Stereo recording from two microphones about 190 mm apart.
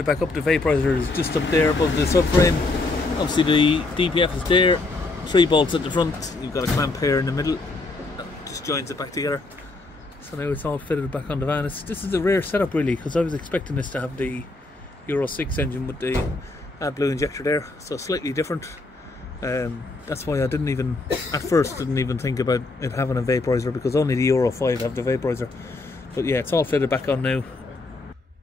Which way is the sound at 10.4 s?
10° left (ahead or behind).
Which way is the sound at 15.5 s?
10° left (ahead or behind).